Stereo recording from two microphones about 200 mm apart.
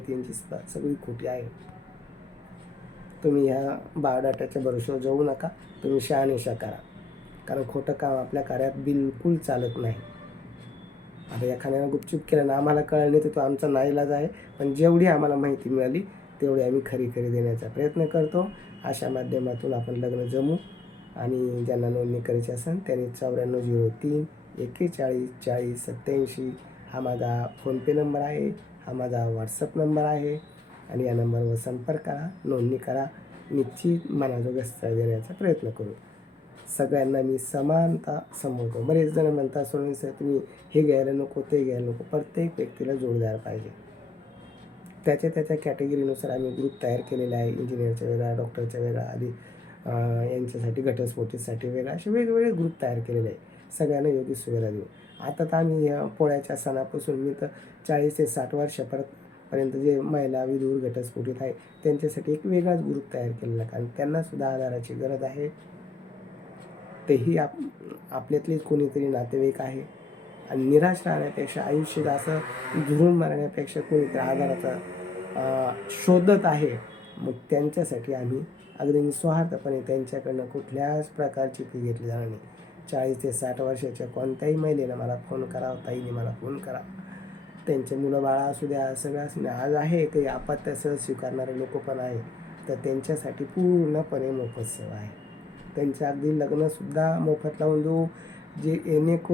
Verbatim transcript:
त्यांची सुद्धा सगळी खोटी आहे. तुम्ही ह्या बायोडाटाच्या भरोश्यावर जाऊ नका. तुम्ही शहानिशा करा, कारण खोटं काम आपल्या कार्यात बिलकुल चालत नाही. आता एखाद्यानं गुपचूप केलं ना, आम्हाला कळलं नाही तर तो आमचा नाईलाज आहे, पण जेवढी आम्हाला माहिती मिळाली तेवढी आम्ही खरी खरी देण्याचा प्रयत्न करतो. अशा माध्यमातून आपण लग्न जमू. आणि ज्यांना नोंदणी करायची असेल त्यांनी चौऱ्याण्णव झिरो तीन एक्केचाळीस चाळीस सत्त्याऐंशी हा माझा फोनपे नंबर आहे, हा माझा व्हॉट्सअप नंबर आहे. आणि या नंबरवर संपर्क करा, नोंदणी करा. निश्चित मनाजोगं स्थळ देण्याचा प्रयत्न करू. सगळ्यांना मी समानता समजतो. बरेच जण म्हणतात सोडून सर तुम्ही हे घ्यायला नको ते घ्यायला नको. प्रत्येक व्यक्तीला जोडदार पाहिजे. त्याच्या त्याच्या कॅटेगरीनुसार आम्ही ग्रुप तयार केलेला आहे. इंजिनिअरचा वेगळा, डॉक्टरचा वेगळा, आधी यांच्यासाठी घटस्फोटीसाठी वेगळा, असे वेगवेगळे ग्रुप तयार केलेले आहे. सगळ्यांना योग्य सुविधा देऊ. आता तर आम्ही ह्या पोळ्याच्या सणापासून मी तर चाळीस ते साठ वर्षापर्यंत पर्यंत जे महिला विधूर घटस्फोटीत आहे त्यांच्यासाठी एक वेगळाच ग्रुप तयार केलेला, कारण त्यांनासुद्धा आधाराची गरज आहे. तेही आप आपल्यातलेच कोणीतरी नातेवाईक आहे. आणि निराश राहण्यापेक्षा, आयुष्यात असं झुरून मारण्यापेक्षा कोणीतरी आधाराचा शोधत आहे, मग त्यांच्यासाठी आम्ही अगदी निस्वार्थपणे त्यांच्याकडनं कुठल्याच प्रकारची फी घेतली जाणार नाही. चाळीस ते साठ वर्षाच्या कोणत्याही महिलेनं मला फोन करावा, ताईने मला फोन करावा. त्यांचे मुलं बाळा असू द्या, सगळं असू द्या. आज आहे काही आपत्त्या सहज स्वीकारणारे लोक पण आहे, तर त्यांच्यासाठी पूर्णपणे मोफत सेवा आहे. त्यांच्या अगदी लग्नसुद्धा मोफत लावून देऊ. जे येणे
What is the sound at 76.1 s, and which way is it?
Speech, 10° right (ahead or behind).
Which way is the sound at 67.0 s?
10° right (ahead or behind).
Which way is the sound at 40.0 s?
15° right (ahead or behind).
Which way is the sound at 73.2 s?
15° right (ahead or behind).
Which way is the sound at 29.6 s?
15° right (ahead or behind).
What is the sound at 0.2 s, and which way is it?
Speech, 10° right (ahead or behind).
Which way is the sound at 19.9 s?
10° right (ahead or behind).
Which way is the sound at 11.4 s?
10° right (ahead or behind).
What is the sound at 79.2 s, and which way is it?
Speech, 35° right (ahead or behind).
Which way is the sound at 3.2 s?
10° right (ahead or behind).